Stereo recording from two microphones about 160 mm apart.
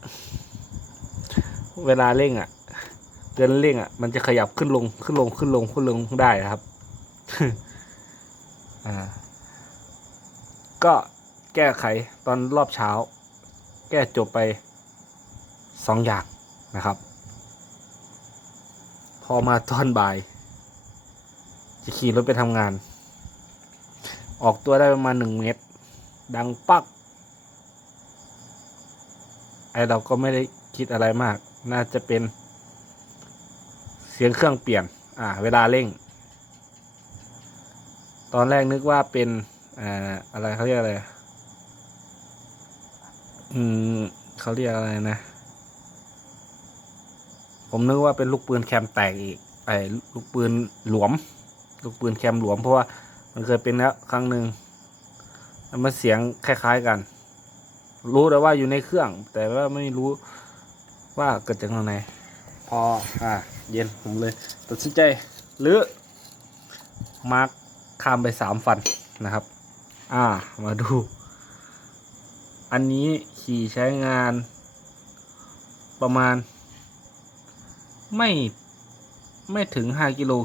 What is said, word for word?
เวลาเร่งอ่ะเกินเร่งอ่ะมันจะขยับขึ้นลงขึ้นลงขึ้นลงขึ้นลงได้ครับอ่าก็แก้ไขตอนรอบเช้าแก้จบไปสองอย่างนะครับพอมาตอนบ่ายจะขี่รถไปทำงานออกตัวได้ประมาณหนึ่งเมตรดังปักไอเราก็ไม่ได้คิดอะไรมากน่าจะเป็นเสียงเครื่องเปลี่ยนอ่าเวลาเร่งตอนแรกนึกว่าเป็นอ่าอะไรเขาเรียกอะไรอืมเขาเรียกอะไรนะผมนึกว่าเป็นลูกปืนแคมแตกอีกไอ้ลูกปืนหลวมลูกปืนแคมหลวมเพราะว่ามันเคยเป็นแล้วครั้งหนึ่งมันเสียงคล้ายๆกันรู้แต่ว่าอยู่ในเครื่องแต่ว่าไม่รู้ว่าเกิดจากตรงไหนพออ่าเย็นผมเลยตัดสินใจหรือมาร์คข้ามไปสามฟันนะครับอ่ามาดูอันนี้ขี่ใช้งานประมาณไม่ไม่ถึงห้ากิโล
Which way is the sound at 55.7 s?
15° left (ahead or behind).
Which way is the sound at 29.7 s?
15° left (ahead or behind).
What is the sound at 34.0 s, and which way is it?
Speech, 15° left (ahead or behind).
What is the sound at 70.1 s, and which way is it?
Speech, 10° left (ahead or behind).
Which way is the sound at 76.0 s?
5° left (ahead or behind).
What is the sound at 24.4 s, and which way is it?
Speech, 10° left (ahead or behind).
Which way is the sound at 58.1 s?
10° left (ahead or behind).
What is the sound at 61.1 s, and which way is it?
Speech, 15° left (ahead or behind).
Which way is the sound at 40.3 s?
10° left (ahead or behind).